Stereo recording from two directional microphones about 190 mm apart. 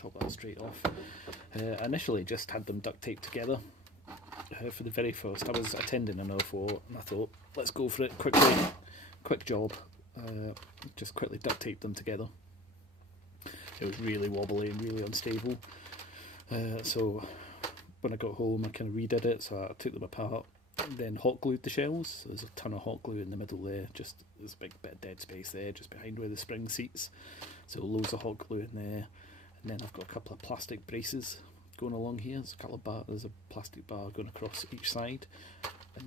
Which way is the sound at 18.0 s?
40° left (ahead or behind).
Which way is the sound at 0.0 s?
40° left (ahead or behind).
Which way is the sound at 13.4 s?
40° left (ahead or behind).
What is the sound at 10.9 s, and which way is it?
Speech, 40° left (ahead or behind).